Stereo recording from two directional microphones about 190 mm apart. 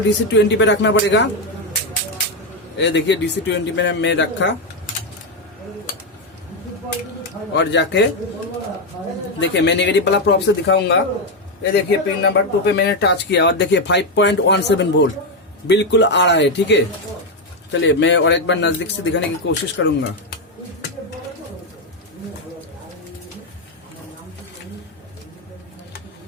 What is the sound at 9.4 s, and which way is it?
Speech, 70° left (ahead or behind).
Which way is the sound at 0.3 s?
70° left (ahead or behind).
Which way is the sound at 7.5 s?
70° left (ahead or behind).